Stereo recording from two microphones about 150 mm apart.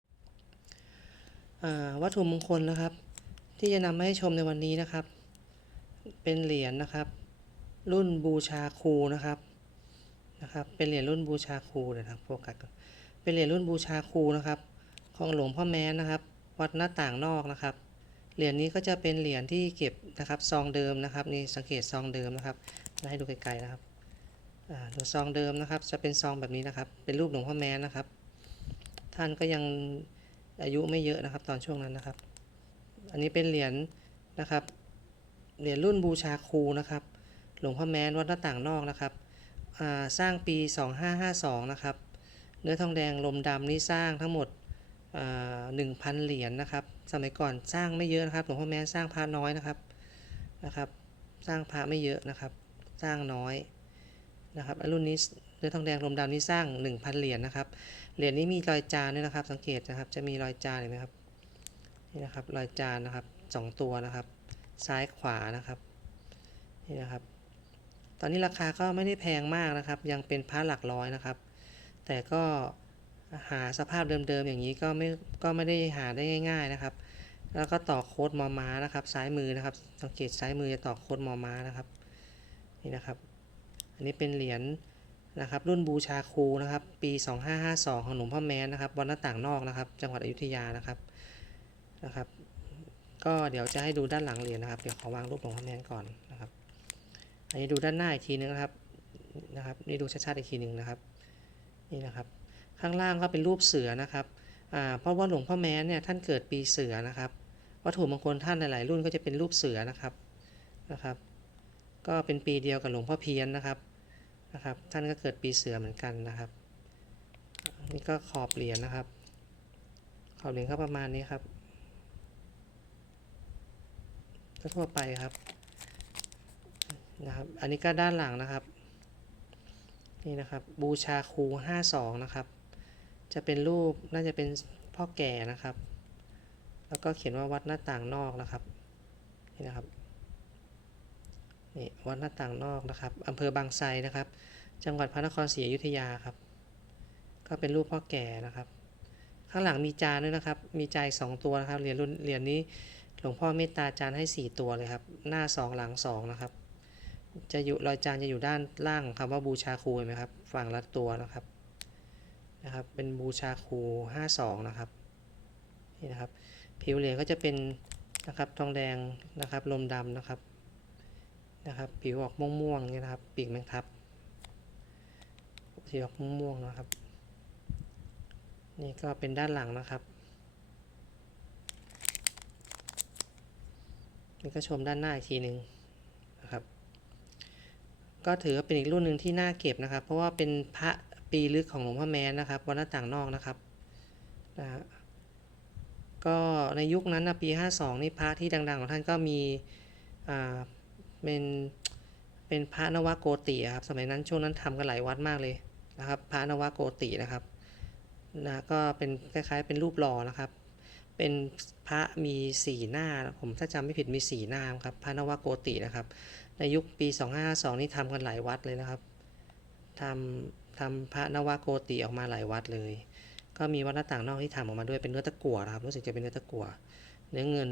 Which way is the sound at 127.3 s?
10° right (ahead or behind).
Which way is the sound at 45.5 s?
10° right (ahead or behind).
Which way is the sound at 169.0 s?
Centre (ahead or behind).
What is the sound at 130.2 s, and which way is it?
Speech, 15° right (ahead or behind).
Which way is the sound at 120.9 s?
10° right (ahead or behind).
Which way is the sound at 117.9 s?
15° right (ahead or behind).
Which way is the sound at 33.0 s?
10° right (ahead or behind).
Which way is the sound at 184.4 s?
10° right (ahead or behind).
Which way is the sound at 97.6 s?
15° right (ahead or behind).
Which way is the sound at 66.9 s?
15° right (ahead or behind).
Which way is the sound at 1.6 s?
10° right (ahead or behind).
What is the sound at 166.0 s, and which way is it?
Speech, 10° right (ahead or behind).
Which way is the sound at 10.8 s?
5° right (ahead or behind).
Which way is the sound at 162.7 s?
10° right (ahead or behind).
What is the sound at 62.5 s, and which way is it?
Speech, 10° right (ahead or behind).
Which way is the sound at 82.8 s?
15° right (ahead or behind).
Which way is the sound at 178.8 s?
10° right (ahead or behind).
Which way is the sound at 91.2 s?
10° right (ahead or behind).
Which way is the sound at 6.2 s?
10° right (ahead or behind).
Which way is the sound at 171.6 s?
10° right (ahead or behind).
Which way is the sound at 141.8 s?
10° right (ahead or behind).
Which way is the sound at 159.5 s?
5° right (ahead or behind).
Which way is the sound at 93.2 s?
15° right (ahead or behind).